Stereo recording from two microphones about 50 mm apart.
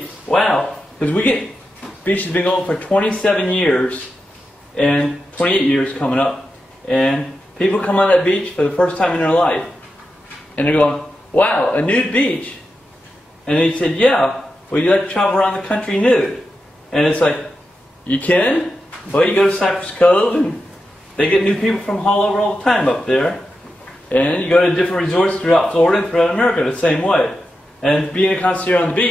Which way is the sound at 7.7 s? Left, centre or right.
Left.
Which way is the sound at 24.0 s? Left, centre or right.
Left.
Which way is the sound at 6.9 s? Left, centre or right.
Centre.